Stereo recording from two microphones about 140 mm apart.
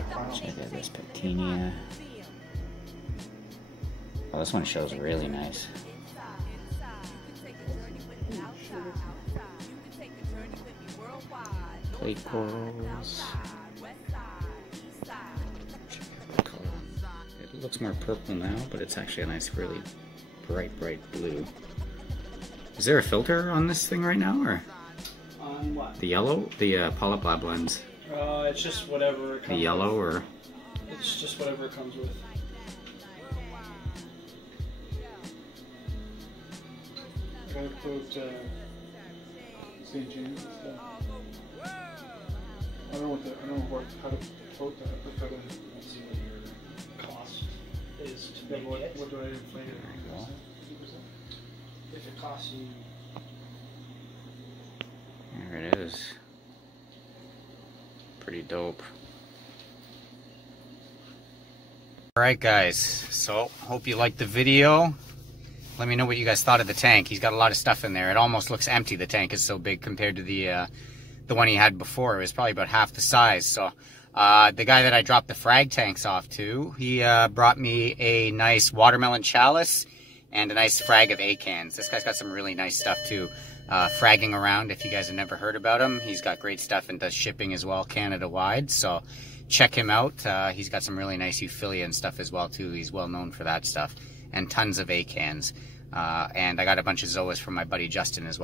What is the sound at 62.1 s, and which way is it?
Speech, centre (ahead or behind).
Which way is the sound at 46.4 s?
Centre (ahead or behind).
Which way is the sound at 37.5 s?
Centre (ahead or behind).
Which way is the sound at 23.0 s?
20° left (ahead or behind).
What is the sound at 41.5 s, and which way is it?
Music, centre (ahead or behind).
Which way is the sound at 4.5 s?
40° left (ahead or behind).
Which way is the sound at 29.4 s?
15° left (ahead or behind).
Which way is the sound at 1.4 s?
Centre (ahead or behind).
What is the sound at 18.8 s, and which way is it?
Speech, 15° left (ahead or behind).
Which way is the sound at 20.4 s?
Centre (ahead or behind).